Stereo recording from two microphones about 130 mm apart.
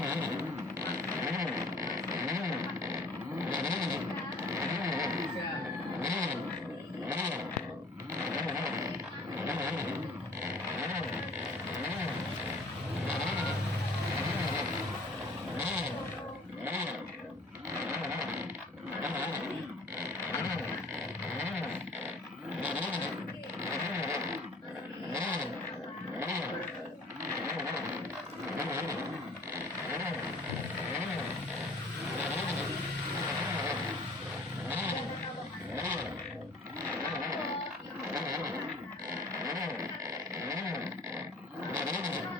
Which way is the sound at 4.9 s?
25° right (ahead or behind).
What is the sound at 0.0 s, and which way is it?
Vehicle, 15° right (ahead or behind).